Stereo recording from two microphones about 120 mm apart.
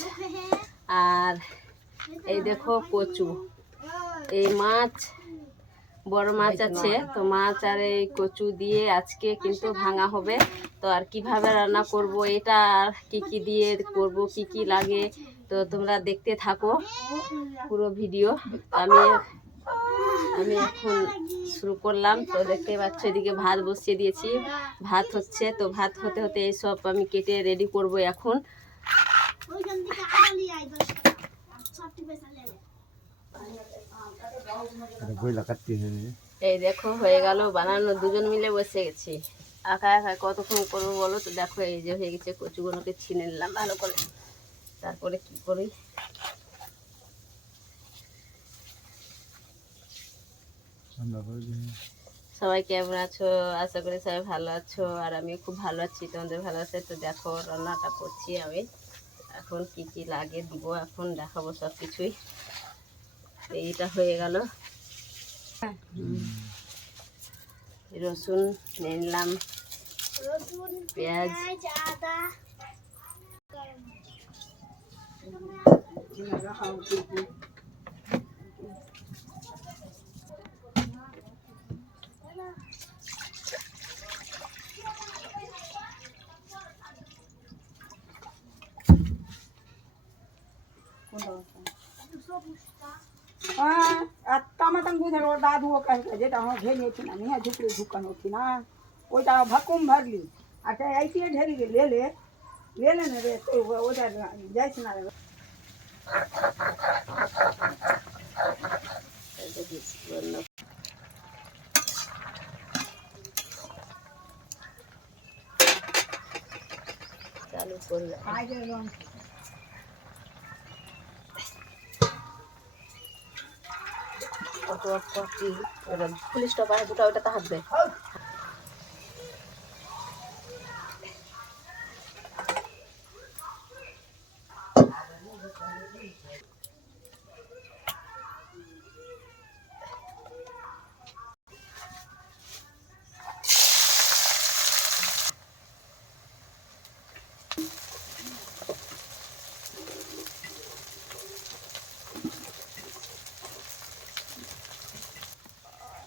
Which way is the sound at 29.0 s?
25° right (ahead or behind).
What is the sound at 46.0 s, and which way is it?
Dog, 35° right (ahead or behind).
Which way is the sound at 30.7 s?
75° right (ahead or behind).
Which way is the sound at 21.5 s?
10° left (ahead or behind).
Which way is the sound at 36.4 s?
10° left (ahead or behind).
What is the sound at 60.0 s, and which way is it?
Speech, 5° left (ahead or behind).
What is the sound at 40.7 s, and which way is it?
Speech, 5° right (ahead or behind).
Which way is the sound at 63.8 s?
10° left (ahead or behind).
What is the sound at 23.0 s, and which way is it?
A woman's voice, 10° left (ahead or behind).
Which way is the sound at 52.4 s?
10° left (ahead or behind).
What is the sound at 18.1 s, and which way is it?
Speech, 15° left (ahead or behind).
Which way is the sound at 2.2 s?
15° left (ahead or behind).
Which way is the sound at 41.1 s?
15° left (ahead or behind).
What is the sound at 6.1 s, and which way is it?
Speech, 15° left (ahead or behind).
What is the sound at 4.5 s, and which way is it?
Speech, 15° left (ahead or behind).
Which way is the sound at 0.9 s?
10° left (ahead or behind).